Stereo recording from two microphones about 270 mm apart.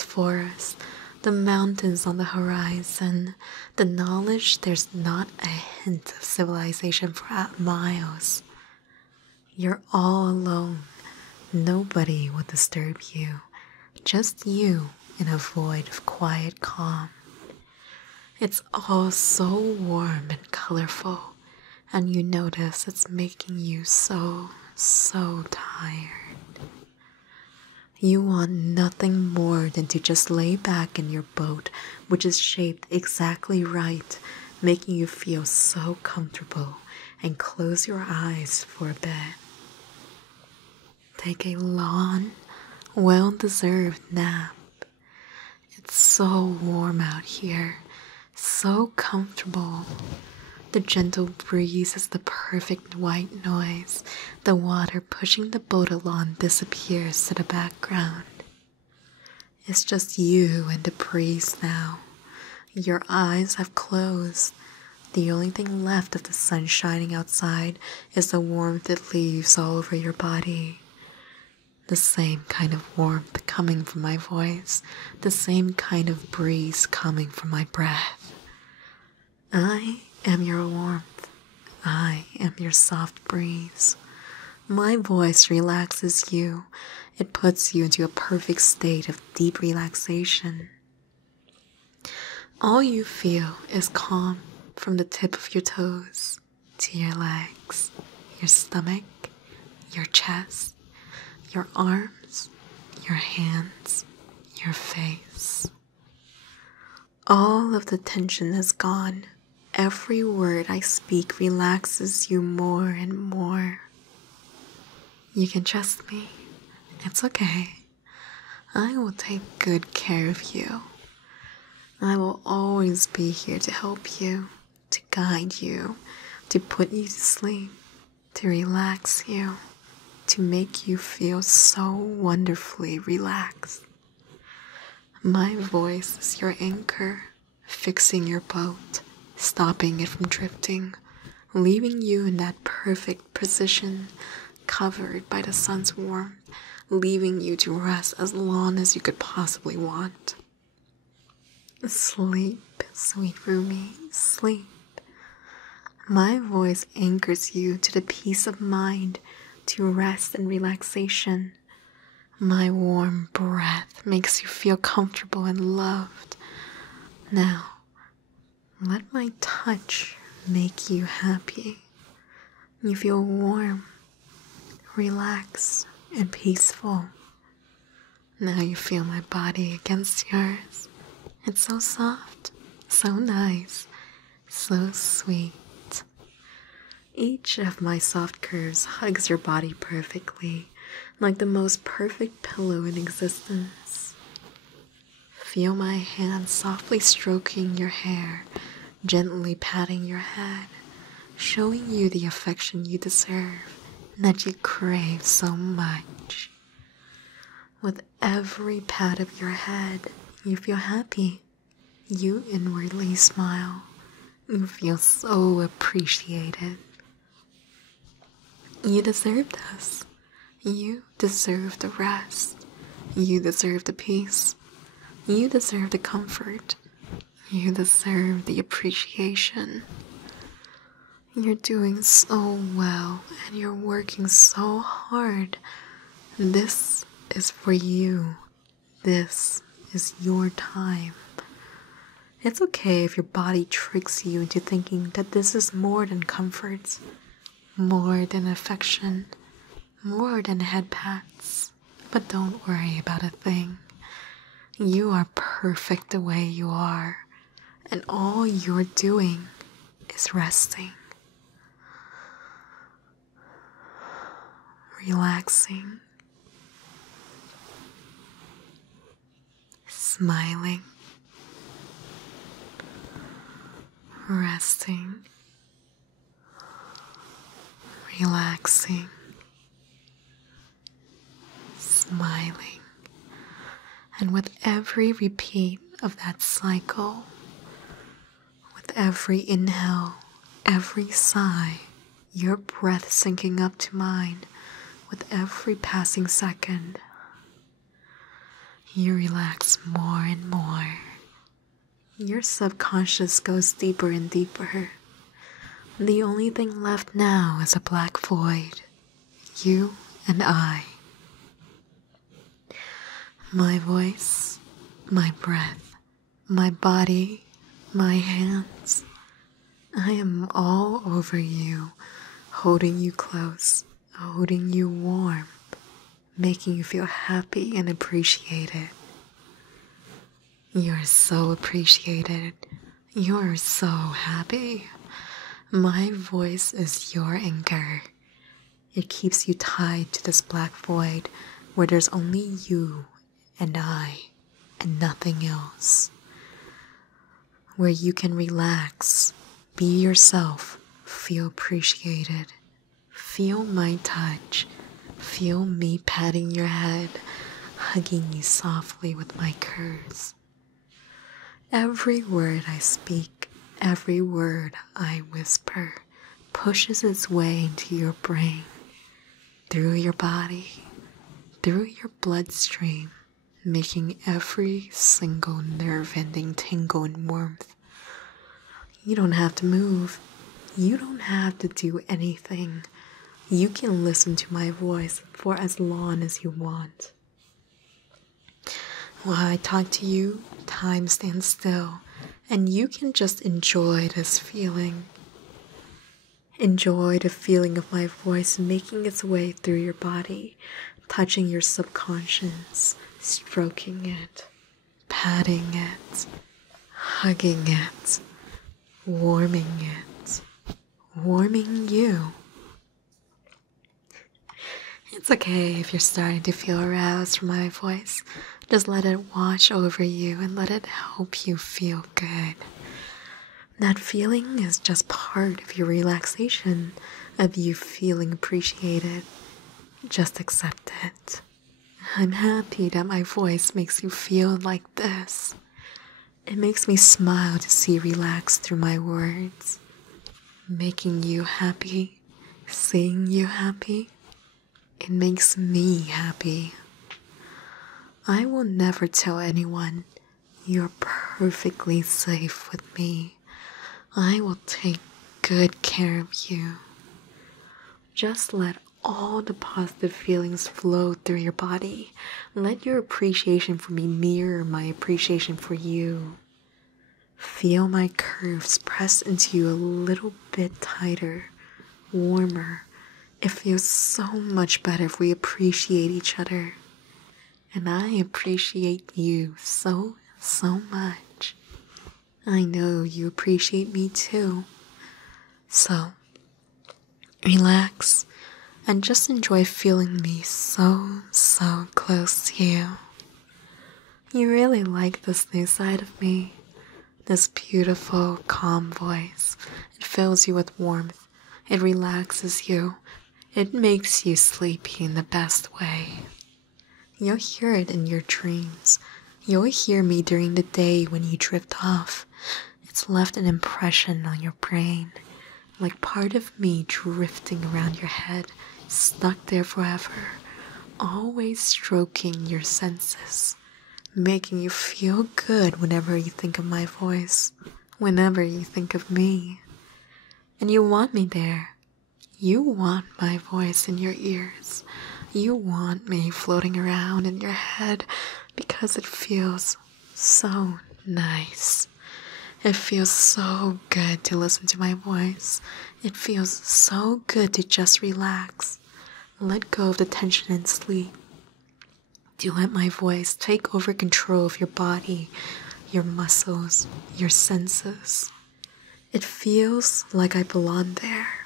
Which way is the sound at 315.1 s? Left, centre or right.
Right.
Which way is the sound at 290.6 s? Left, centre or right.
Left.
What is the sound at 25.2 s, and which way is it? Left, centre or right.
Speech, right.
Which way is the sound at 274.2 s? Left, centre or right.
Right.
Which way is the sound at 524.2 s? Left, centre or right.
Left.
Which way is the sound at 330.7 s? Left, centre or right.
Right.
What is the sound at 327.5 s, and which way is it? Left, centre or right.
Speech, left.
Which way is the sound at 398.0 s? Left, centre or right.
Left.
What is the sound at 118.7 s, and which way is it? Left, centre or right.
Speech, right.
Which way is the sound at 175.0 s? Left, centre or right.
Left.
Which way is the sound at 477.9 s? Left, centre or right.
Right.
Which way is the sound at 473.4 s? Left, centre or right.
Left.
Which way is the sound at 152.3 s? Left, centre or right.
Left.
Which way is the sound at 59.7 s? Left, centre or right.
Left.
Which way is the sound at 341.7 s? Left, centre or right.
Left.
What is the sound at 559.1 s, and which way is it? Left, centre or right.
Speech, left.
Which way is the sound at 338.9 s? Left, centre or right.
Left.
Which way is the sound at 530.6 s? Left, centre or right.
Right.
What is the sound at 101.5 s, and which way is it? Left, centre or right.
Speech, right.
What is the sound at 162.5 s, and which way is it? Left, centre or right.
Speech, right.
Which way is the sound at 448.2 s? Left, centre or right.
Left.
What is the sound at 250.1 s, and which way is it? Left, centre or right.
Speech, right.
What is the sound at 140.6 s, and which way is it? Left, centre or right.
Speech, right.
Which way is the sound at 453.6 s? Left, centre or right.
Left.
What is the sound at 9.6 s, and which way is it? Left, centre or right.
Speech, left.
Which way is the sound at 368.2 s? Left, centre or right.
Left.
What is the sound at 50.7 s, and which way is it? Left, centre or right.
Speech, right.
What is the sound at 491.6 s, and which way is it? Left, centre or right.
Speech, left.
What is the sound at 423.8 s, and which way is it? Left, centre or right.
Speech, left.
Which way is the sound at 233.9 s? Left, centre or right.
Left.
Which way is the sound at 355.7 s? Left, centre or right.
Right.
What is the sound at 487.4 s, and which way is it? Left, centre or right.
Speech, left.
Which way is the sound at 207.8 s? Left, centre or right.
Left.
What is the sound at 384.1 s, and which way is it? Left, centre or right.
Speech, left.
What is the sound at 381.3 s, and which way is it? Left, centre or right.
Speech, left.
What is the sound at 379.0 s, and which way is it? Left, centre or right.
Speech, left.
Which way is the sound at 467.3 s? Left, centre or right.
Left.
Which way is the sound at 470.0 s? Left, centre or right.
Left.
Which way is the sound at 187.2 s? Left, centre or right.
Left.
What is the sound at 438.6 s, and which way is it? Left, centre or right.
Speech, left.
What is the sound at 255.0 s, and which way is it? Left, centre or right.
Speech, right.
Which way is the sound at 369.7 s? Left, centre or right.
Right.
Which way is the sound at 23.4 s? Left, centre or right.
Right.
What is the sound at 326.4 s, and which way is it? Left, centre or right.
Speech, left.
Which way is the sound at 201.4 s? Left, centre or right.
Right.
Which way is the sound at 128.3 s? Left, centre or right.
Left.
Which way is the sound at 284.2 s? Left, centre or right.
Right.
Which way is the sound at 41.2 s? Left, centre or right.
Right.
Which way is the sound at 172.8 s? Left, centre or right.
Left.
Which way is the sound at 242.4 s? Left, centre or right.
Left.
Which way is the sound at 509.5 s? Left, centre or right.
Left.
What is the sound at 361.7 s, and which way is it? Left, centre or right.
A woman's voice, left.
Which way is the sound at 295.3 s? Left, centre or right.
Left.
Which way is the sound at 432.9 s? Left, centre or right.
Right.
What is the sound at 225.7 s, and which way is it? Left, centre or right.
Speech, right.